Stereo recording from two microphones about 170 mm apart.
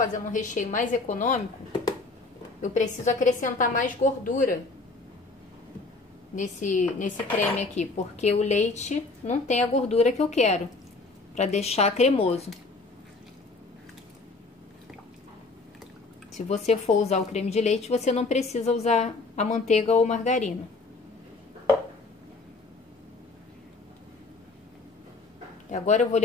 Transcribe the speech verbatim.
fazendo um recheio mais econômico, eu preciso acrescentar mais gordura nesse, nesse creme aqui, porque o leite não tem a gordura que eu quero, para deixar cremoso. Se você for usar o creme de leite, você não precisa usar a manteiga ou margarina. E agora eu vou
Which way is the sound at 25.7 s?
45° left (ahead or behind).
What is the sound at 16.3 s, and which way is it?
A woman's voice, 40° left (ahead or behind).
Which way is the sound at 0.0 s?
50° left (ahead or behind).